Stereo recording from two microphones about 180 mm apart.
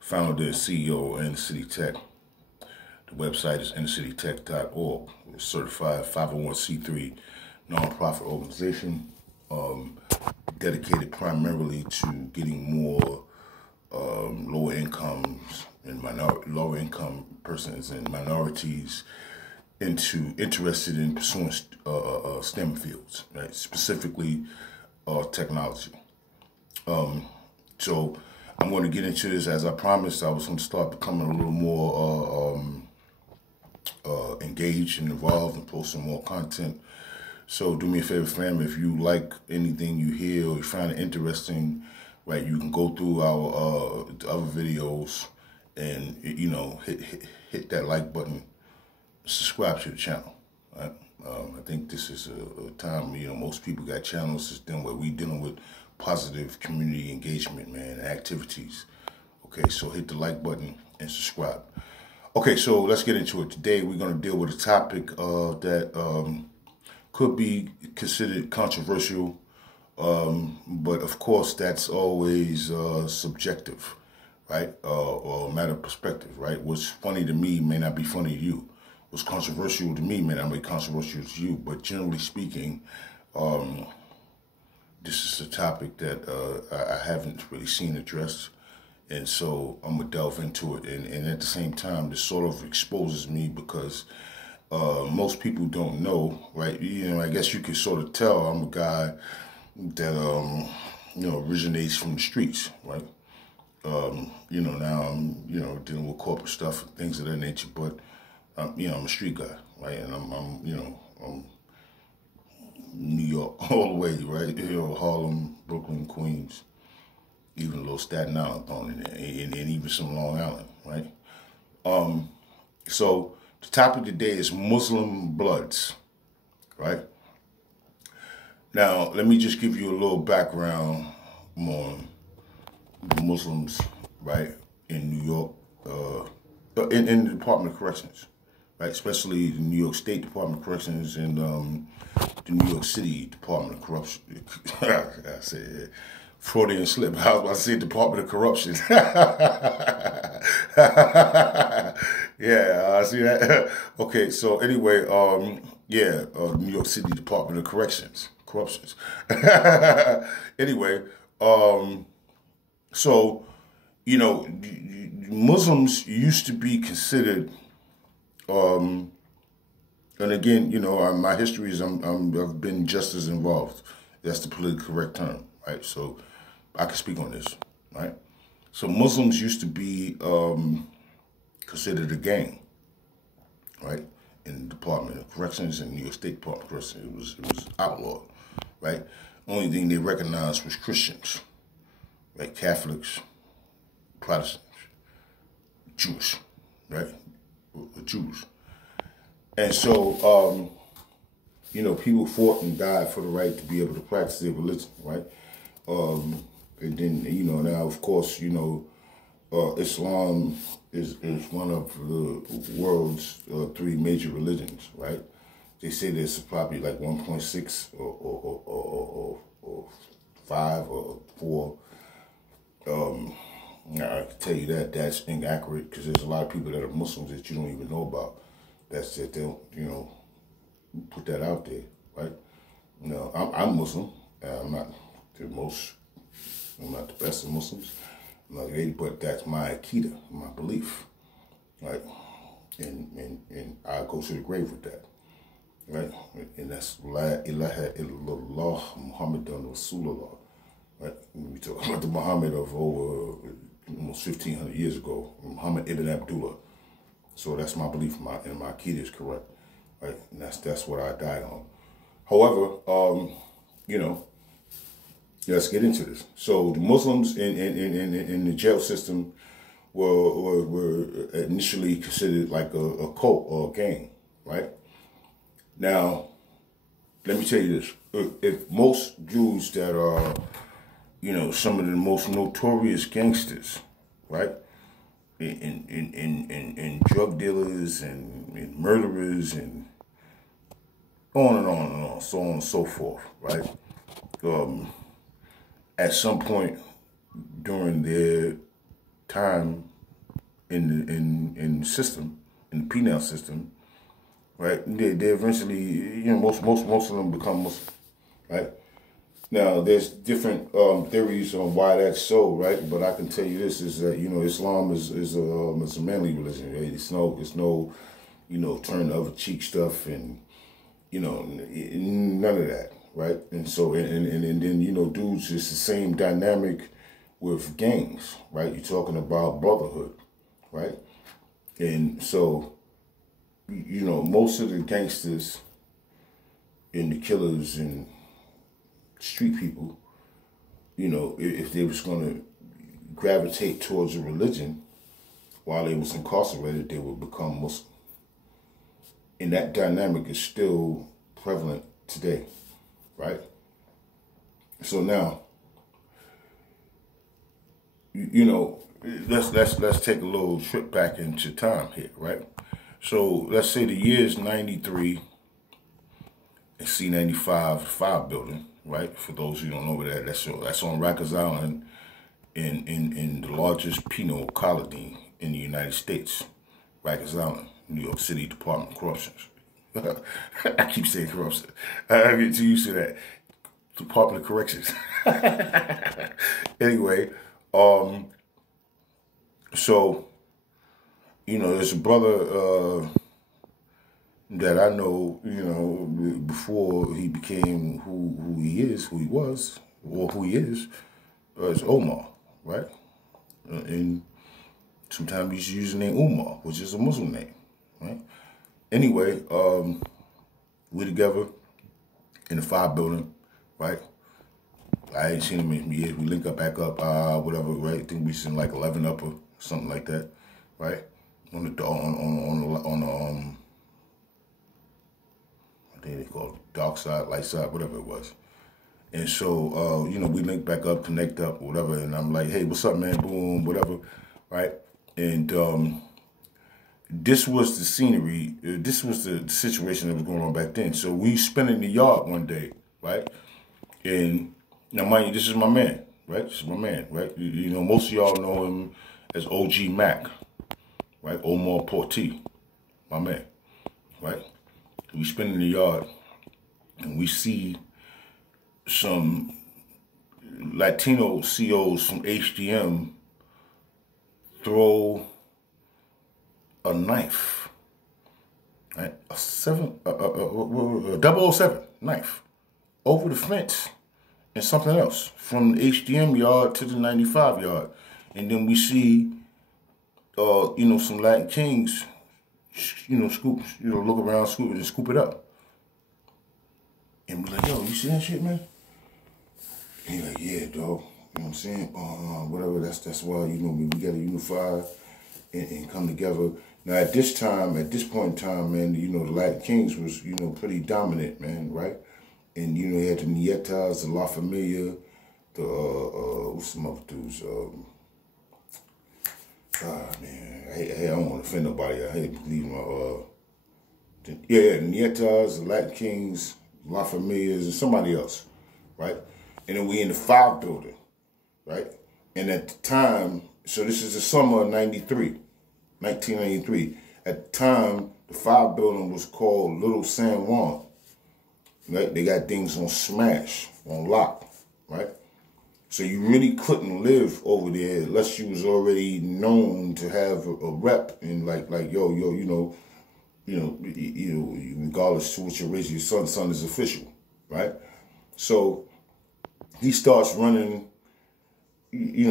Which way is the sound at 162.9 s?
25° left (ahead or behind).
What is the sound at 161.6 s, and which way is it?
Speech, 90° left.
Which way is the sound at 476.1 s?
30° left (ahead or behind).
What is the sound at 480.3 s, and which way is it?
Speech, 25° left (ahead or behind).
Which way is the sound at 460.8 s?
25° left (ahead or behind).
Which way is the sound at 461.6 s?
15° left (ahead or behind).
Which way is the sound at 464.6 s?
25° left (ahead or behind).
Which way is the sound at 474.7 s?
30° left (ahead or behind).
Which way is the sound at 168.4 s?
25° left (ahead or behind).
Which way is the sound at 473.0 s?
25° left (ahead or behind).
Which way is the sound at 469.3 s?
30° left (ahead or behind).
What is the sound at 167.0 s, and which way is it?
Speech, 30° left (ahead or behind).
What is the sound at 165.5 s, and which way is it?
Speech, 20° left (ahead or behind).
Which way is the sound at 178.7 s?
20° left (ahead or behind).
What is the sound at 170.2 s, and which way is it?
Speech, 30° left (ahead or behind).